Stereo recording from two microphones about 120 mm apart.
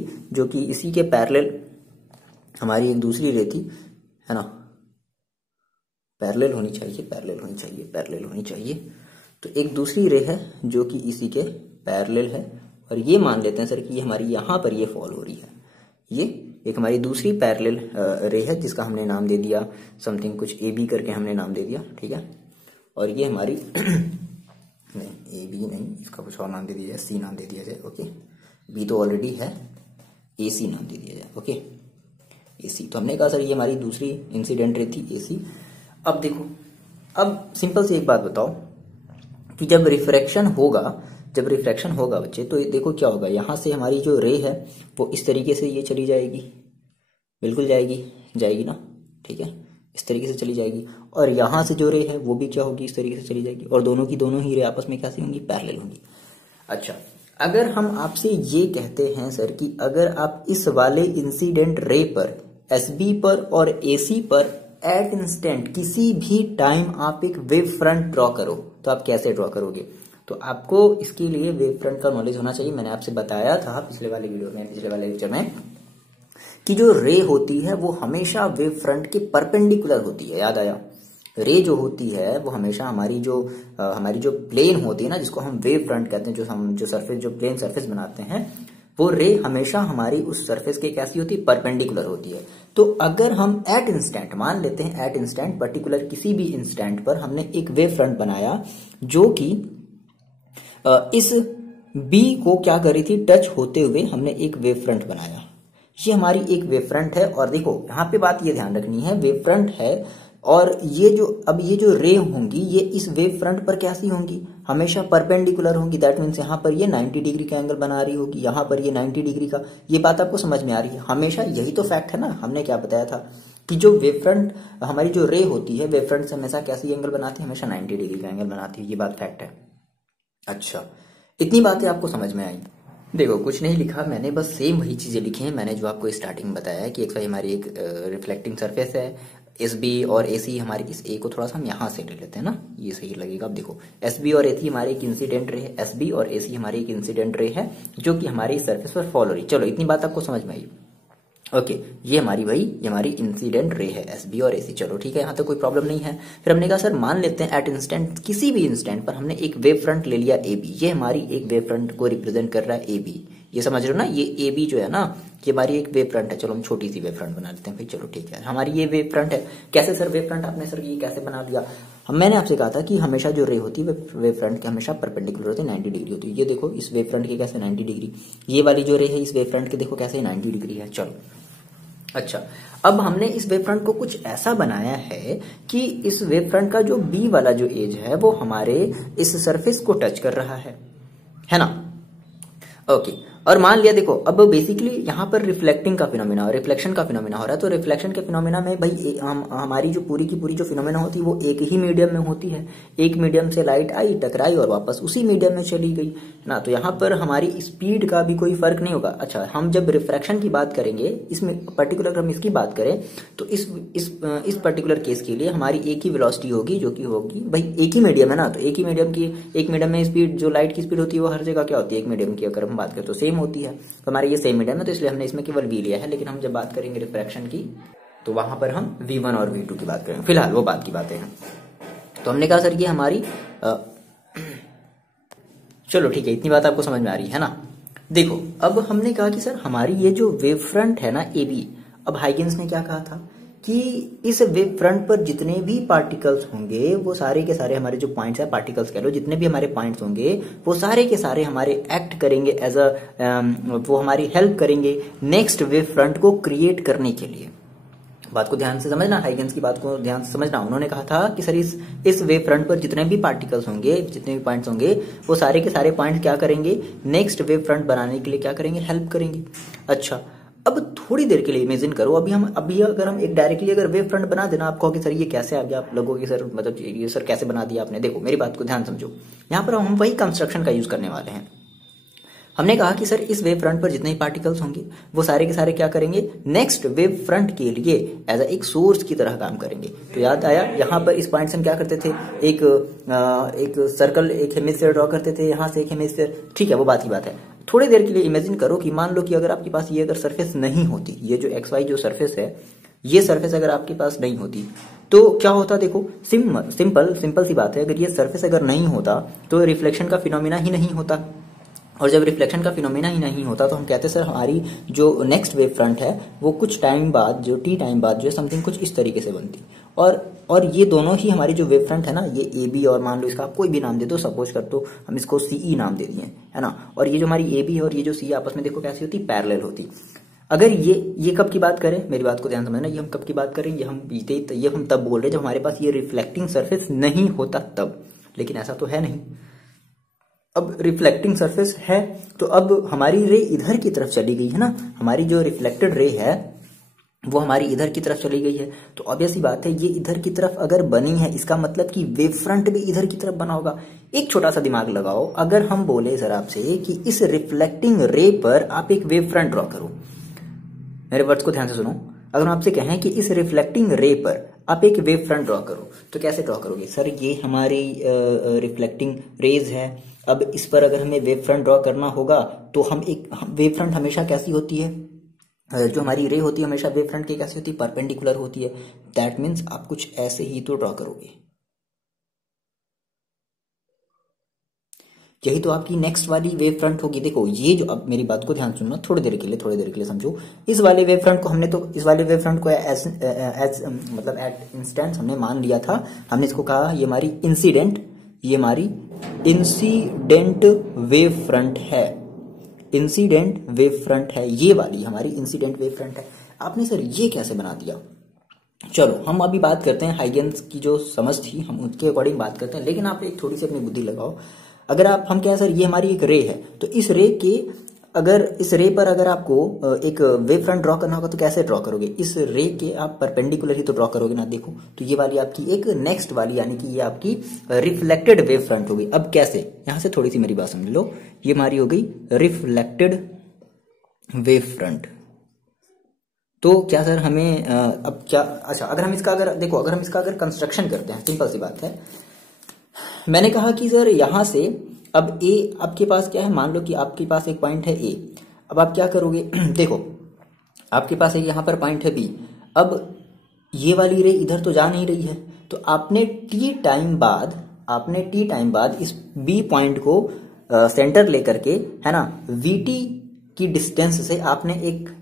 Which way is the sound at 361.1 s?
15° left (ahead or behind).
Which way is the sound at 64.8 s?
25° left (ahead or behind).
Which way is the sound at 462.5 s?
35° left (ahead or behind).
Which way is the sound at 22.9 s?
50° left (ahead or behind).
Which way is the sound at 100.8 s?
45° left (ahead or behind).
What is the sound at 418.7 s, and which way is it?
Speech, 30° left (ahead or behind).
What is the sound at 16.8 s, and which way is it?
Speech, centre (ahead or behind).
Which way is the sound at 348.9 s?
15° left (ahead or behind).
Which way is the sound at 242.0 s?
10° right (ahead or behind).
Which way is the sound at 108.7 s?
35° left (ahead or behind).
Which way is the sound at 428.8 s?
90° left.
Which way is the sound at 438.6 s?
20° left (ahead or behind).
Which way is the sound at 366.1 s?
Centre (ahead or behind).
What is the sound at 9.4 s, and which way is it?
Speech, 25° left (ahead or behind).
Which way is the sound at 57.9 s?
40° left (ahead or behind).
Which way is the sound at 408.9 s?
55° left (ahead or behind).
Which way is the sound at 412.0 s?
20° left (ahead or behind).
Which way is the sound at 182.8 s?
15° left (ahead or behind).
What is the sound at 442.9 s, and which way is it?
A man's voice, 35° left (ahead or behind).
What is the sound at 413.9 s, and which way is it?
Speech, 40° left (ahead or behind).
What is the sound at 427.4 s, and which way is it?
Speech, centre (ahead or behind).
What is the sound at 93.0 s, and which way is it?
Speech, 45° left (ahead or behind).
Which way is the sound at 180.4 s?
20° left (ahead or behind).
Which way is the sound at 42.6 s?
35° left (ahead or behind).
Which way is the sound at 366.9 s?
60° left (ahead or behind).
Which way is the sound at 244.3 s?
10° right (ahead or behind).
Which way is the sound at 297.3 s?
15° left (ahead or behind).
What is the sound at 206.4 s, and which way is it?
Speech, 5° left (ahead or behind).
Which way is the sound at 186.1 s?
15° left (ahead or behind).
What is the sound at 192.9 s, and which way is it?
Speech, centre (ahead or behind).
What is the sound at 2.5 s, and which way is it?
Speech, 25° left (ahead or behind).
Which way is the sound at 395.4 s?
40° left (ahead or behind).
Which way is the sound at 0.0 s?
25° left (ahead or behind).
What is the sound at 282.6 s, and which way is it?
Speech, 5° right (ahead or behind).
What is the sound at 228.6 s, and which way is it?
Speech, 10° left (ahead or behind).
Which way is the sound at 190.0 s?
Centre (ahead or behind).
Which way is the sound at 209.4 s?
10° left (ahead or behind).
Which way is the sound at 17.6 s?
15° left (ahead or behind).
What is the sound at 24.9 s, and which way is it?
Dog, 25° left (ahead or behind).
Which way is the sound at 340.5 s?
10° left (ahead or behind).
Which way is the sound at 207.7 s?
15° left (ahead or behind).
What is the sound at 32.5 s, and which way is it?
Speech, 50° left (ahead or behind).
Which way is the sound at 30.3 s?
50° left (ahead or behind).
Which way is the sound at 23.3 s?
45° left (ahead or behind).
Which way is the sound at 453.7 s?
40° left (ahead or behind).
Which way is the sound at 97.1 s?
30° left (ahead or behind).